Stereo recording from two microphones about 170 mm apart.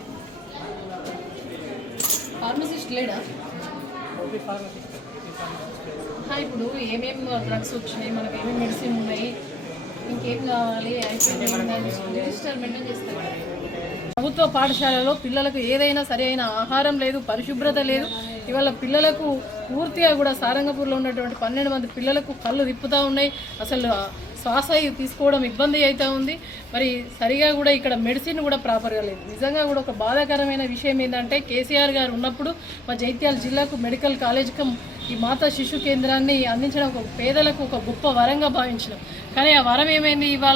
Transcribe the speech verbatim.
Pharmacist లేడా? ఇప్పుడు ఏమేమి డ్రగ్స్ వచ్చినాయి, మనకి ఏమేమి మెడిసిన్ ఉన్నాయి, ఇంకేం కావాలి, రిజిస్టర్ మెయింటైన్ చేస్తారు. ప్రభుత్వ పాఠశాలలో పిల్లలకు ఏదైనా సరైన ఆహారం లేదు, పరిశుభ్రత లేదు. ఇవాళ పిల్లలకు పూర్తిగా కూడా సారంగపూర్లో ఉన్నటువంటి పన్నెండు మంది పిల్లలకు కళ్ళు తిప్పుతూ ఉన్నాయి. అసలు శ్వాస తీసుకోవడం ఇబ్బంది అవుతూ ఉంది. మరి సరిగా కూడా ఇక్కడ మెడిసిన్ కూడా ప్రాపర్గా లేదు. నిజంగా కూడా ఒక బాధాకరమైన విషయం ఏంటంటే కేసీఆర్ గారు ఉన్నప్పుడు మా జైత్యాల జిల్లాకు మెడికల్ కాలేజ్కి ఈ మాతా శిశు కేంద్రాన్ని అందించడం ఒక పేదలకు ఒక గొప్ప వరంగా భావించడం. కానీ ఆ వరం ఏమైంది? ఇవాళ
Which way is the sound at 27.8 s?
20° left (ahead or behind).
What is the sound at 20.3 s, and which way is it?
A woman's voice, 15° left (ahead or behind).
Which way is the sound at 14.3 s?
15° left (ahead or behind).